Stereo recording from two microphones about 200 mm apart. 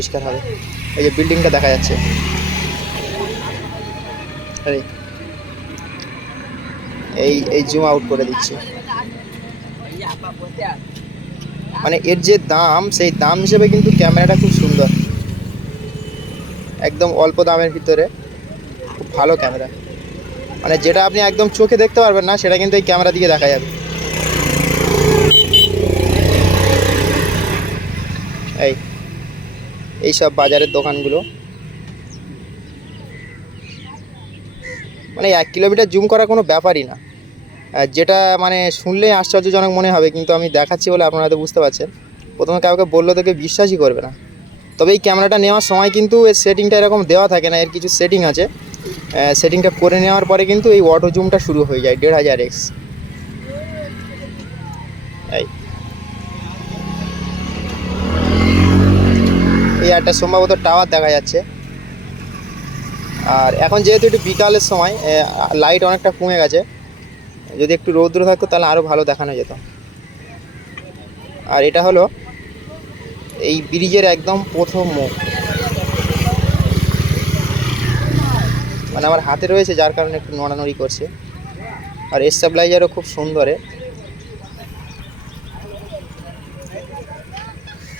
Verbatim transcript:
পরিষ্কার হবে। এই যে বিল্ডিংটা দেখা যাচ্ছে, এই এই জুম আউট করে দিচ্ছি। মানে এর যে দাম, সেই দাম হিসেবে কিন্তু ক্যামেরাটা খুব সুন্দর, একদম অল্প দামের ভিতরে খুব ভালো ক্যামেরা। মানে যেটা আপনি একদম চোখে দেখতে পারবেন না, সেটা কিন্তু এই ক্যামেরা দিকে দেখা যাবে। এই এই সব বাজারের দোকানগুলো, মানে এক কিলোমিটার জুম করা কোনো ব্যাপারই না, যেটা মানে শুনলেই আশ্চর্যজনক মনে হবে, কিন্তু আমি দেখাচ্ছি বলে আপনারা তো বুঝতে পারছেন। প্রথমে কাউকে বললে তোকে বিশ্বাসই করবে না। তবে এই ক্যামেরাটা নেওয়ার সময় কিন্তু এর সেটিংটা এরকম দেওয়া থাকে না, এর কিছু সেটিং আছে। সেটিংটা করে নেওয়ার পরে কিন্তু এই অটো জুমটা শুরু হয়ে যায় দেড় হাজার এক্স। এই এই একটা সম্ভবত টাওয়ার দেখা যাচ্ছে। আর এখন যেহেতু একটু বিকালের সময়, লাইট অনেকটা কমে গেছে, যদি একটু রৌদ্র থাকতো তাহলে আরও ভালো দেখানো যেত। আর এটা হলো এই ব্রিজের একদম প্রথম মুখ, মানে আমার হাতে রয়েছে যার কারণে একটু নড়ানড়ি করছে। আর স্টেবিলাইজারও খুব সুন্দর।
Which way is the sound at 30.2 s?
25° right (ahead or behind).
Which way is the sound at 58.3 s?
5° right (ahead or behind).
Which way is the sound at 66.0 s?
25° right (ahead or behind).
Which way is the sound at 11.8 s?
30° right (ahead or behind).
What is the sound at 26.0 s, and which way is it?
Vehicle, 45° right (ahead or behind).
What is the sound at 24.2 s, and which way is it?
Vehicle, 20° left (ahead or behind).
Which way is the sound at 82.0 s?
25° right (ahead or behind).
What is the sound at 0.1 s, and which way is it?
Speech, 30° right (ahead or behind).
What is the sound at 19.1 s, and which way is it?
Speech, 25° right (ahead or behind).